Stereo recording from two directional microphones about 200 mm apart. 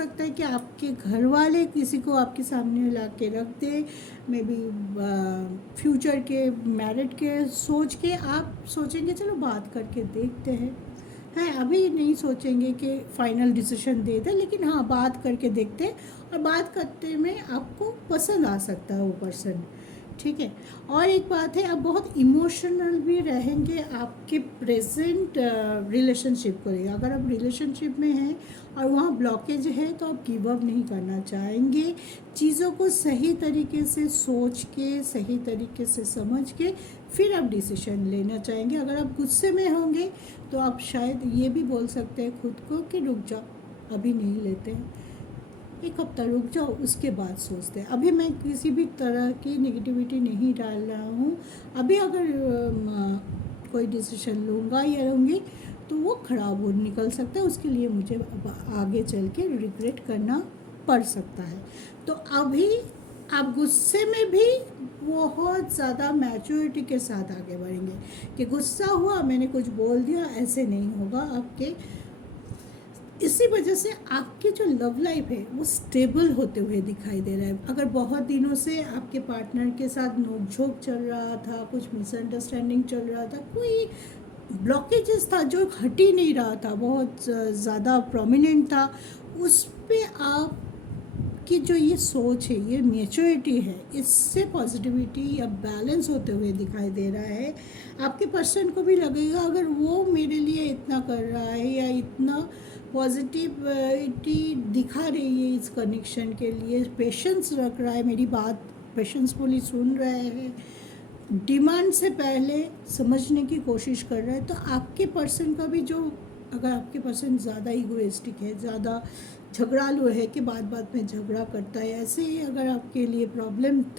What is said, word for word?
सकता है कि आपके घर वाले किसी को आपके सामने ला के रख दे, मे बी फ्यूचर के मैरिड के सोच के आप सोचेंगे चलो बात करके देखते हैं, हैं अभी नहीं सोचेंगे कि फ़ाइनल डिसीजन दे दें, लेकिन हाँ बात करके देखते हैं और बात करते में आपको पसंद आ सकता है वो पर्सन, ठीक है। और एक बात है, आप बहुत इमोशनल भी रहेंगे आपके प्रेजेंट रिलेशनशिप को लेकर। अगर आप रिलेशनशिप में हैं और वहाँ ब्लॉकेज है तो आप गिव अप नहीं करना चाहेंगे, चीज़ों को सही तरीके से सोच के, सही तरीके से समझ के फिर आप डिसीजन लेना चाहेंगे। अगर आप गुस्से में होंगे तो आप शायद ये भी बोल सकते हैं खुद को कि रुक जाओ, अभी नहीं लेते हैं, एक हफ्ता रुक जाओ, उसके बाद सोचते हैं। अभी मैं किसी भी तरह की नेगेटिविटी नहीं डाल रहा हूँ, अभी अगर आ, कोई डिसीजन लूँगा या लूँगी तो वो ख़राब हो निकल सकता है, उसके लिए मुझे आगे चल के रिग्रेट करना पड़ सकता है। तो अभी आप गुस्से में भी बहुत ज़्यादा मैच्योरिटी के साथ आगे बढ़ेंगे कि गुस्सा हुआ, मैंने कुछ बोल दिया, ऐसे नहीं होगा आपके। इसी वजह से आपकी जो लव लाइफ है वो स्टेबल होते हुए दिखाई दे रहा है। अगर बहुत दिनों से आपके पार्टनर के साथ नोकझोंक चल रहा था, कुछ मिसअंडरस्टैंडिंग चल रहा था, कोई ब्लॉकेजेस था जो हट ही नहीं रहा था, बहुत ज़्यादा प्रोमिनेंट था, उस पर आप कि जो ये सोच है, ये मैच्योरिटी है, इससे पॉजिटिविटी या बैलेंस होते हुए दिखाई दे रहा है। आपके पर्सन को भी लगेगा अगर वो मेरे लिए इतना कर रहा है या इतना पॉजिटिविटी दिखा रही है इस कनेक्शन के लिए, पेशेंस रख रहा है, मेरी बात पेशेंसफुली सुन रहा है, डिमांड से पहले समझने की कोशिश कर रहा है, तो आपके पर्सन का भी जो, अगर आपके पर्सन ज़्यादा ईगोइस्टिक है, ज़्यादा झगड़ालू है कि बात बात में झगड़ा करता है, ऐसे ही अगर आपके लिए प्रॉब्लम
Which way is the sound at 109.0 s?
50° left (ahead or behind).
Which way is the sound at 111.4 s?
55° left (ahead or behind).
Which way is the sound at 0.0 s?
55° left (ahead or behind).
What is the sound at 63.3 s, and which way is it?
A woman's voice, 55° left (ahead or behind).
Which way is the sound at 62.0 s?
55° left (ahead or behind).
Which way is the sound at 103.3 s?
55° left (ahead or behind).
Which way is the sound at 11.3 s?
50° left (ahead or behind).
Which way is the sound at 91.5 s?
50° left (ahead or behind).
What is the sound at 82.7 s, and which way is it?
A woman's voice, 55° left (ahead or behind).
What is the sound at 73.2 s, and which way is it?
A woman's voice, 55° left (ahead or behind).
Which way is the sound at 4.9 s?
50° left (ahead or behind).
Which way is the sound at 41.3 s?
50° left (ahead or behind).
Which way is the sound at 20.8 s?
55° left (ahead or behind).